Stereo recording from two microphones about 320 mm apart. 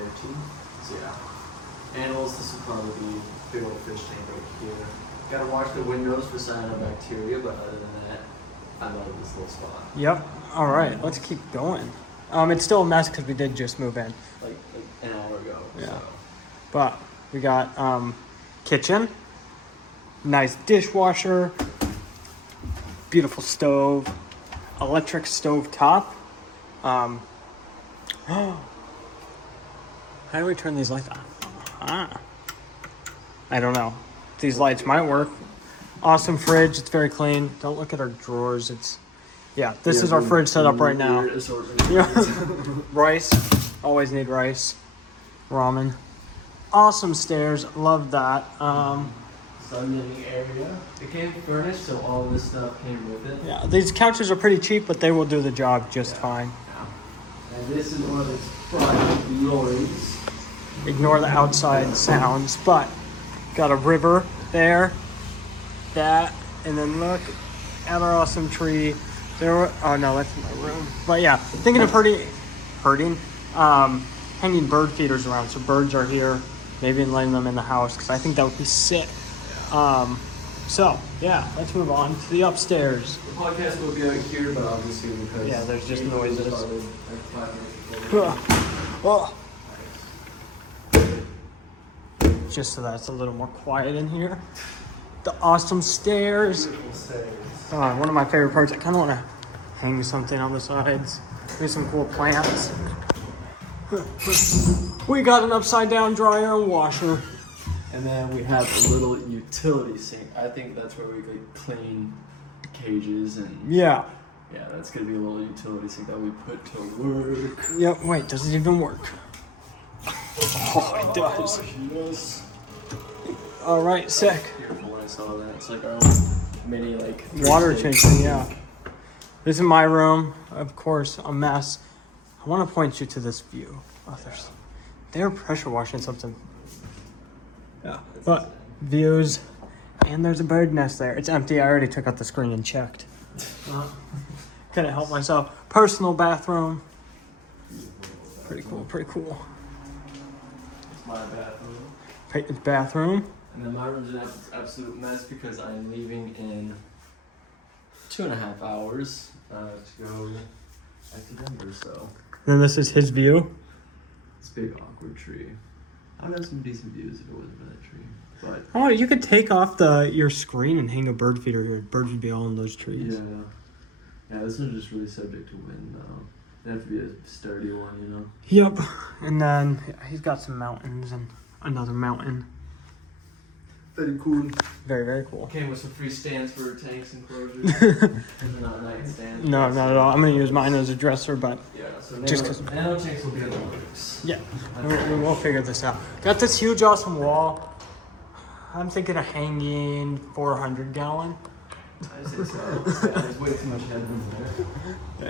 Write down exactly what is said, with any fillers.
Yeah. Animals, this would probably be a big old fish tank right here. Gotta watch the windows for cyanobacteria, but other than that, I love this little spot. Yep. All right, let's keep going. Um, it's still a mess because we did just move in. Like, like an hour ago. Yeah. So. But we got um, kitchen, nice dishwasher, beautiful stove, electric stove top. Um, how do we turn these lights on? Ah, I don't know. These lights might work. Awesome fridge. It's very clean. Don't look at our drawers. It's yeah. This yeah, is our fridge setup right now. Rice. Always need rice. Ramen. Awesome stairs. Love that. Um, Sun living area. It came furnished, so all of this stuff came with it. Yeah. These couches are pretty cheap, but they will do the job just yeah. fine. Yeah. And this is one of its private glories. Ignore the outside sounds, but got a river there. That, and then look at our awesome tree. There were, oh no, that's my room. But yeah, thinking of hurting, hurting, um, hanging bird feeders around. So birds are here, maybe letting them in the house because I think that would be sick. Um, so yeah, let's move on to the upstairs. The podcast will be out here, but obviously because yeah, there's just noises. Oh. Just so that it's a little more quiet in here. The awesome stairs. stairs. Oh, one of my favorite parts. I kind of want to hang something on the sides. Maybe some cool plants. We got an upside down dryer and washer. And then we have a little utility sink. I think that's where we could clean cages and yeah. Yeah, that's gonna be a little utility sink that we put to work. Yep. Wait, does it even work? Oh, it does. Oh, yes. All right, sick. I saw that. It's like our own mini like water changing. Yeah. This is my room, of course, a mess. I want to point you to this view. Oh, there's they're pressure washing something. Yeah. But views, and there's a bird nest there. It's empty. I already took out the screen and checked. Uh, couldn't help myself. Personal bathroom. Pretty cool. Pretty cool. It's my bathroom. Bathroom. And then my room's an absolute mess because I'm leaving in two and a half hours uh, to go back to Denver, so. And this is his view. This big awkward tree. I would have some decent views if it wasn't for that tree. But oh, you could take off the your screen and hang a bird feeder here. Birds would be all in those trees. Yeah. Yeah, this one's just really subject to wind, though. It'd have to be a sturdy one, you know? Yep. And then yeah, he's got some mountains and another mountain. Very cool. Very, very cool. Came with some free stands for tanks and closures. Not nightstands. No, not at all. I'm going to use mine as a dresser, but yeah, so just because nano tanks will be on the works. Yeah, we, we'll figure this out. Got this huge, awesome wall. I'm thinking of hanging four hundred gallon. I say so. Yeah, there's way too much headroom there. Yeah.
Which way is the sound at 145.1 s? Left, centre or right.
Centre.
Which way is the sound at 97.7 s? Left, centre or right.
Centre.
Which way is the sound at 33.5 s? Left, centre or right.
Centre.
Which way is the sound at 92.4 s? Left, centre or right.
Centre.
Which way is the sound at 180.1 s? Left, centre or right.
Centre.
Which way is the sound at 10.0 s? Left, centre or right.
Centre.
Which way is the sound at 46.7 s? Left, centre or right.
Centre.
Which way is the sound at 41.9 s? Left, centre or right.
Centre.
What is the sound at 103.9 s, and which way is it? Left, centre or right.
Speech, centre.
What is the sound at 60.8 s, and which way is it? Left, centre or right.
Speech, centre.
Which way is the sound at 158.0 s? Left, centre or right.
Centre.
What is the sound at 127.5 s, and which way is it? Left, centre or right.
Speech, centre.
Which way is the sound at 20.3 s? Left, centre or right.
Centre.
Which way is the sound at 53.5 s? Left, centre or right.
Centre.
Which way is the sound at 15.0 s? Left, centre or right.
Left.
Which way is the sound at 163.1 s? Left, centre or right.
Centre.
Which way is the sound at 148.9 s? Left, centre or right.
Centre.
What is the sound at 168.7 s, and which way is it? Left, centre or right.
Speech, centre.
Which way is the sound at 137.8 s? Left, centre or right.
Centre.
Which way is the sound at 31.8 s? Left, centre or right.
Centre.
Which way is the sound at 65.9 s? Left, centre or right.
Centre.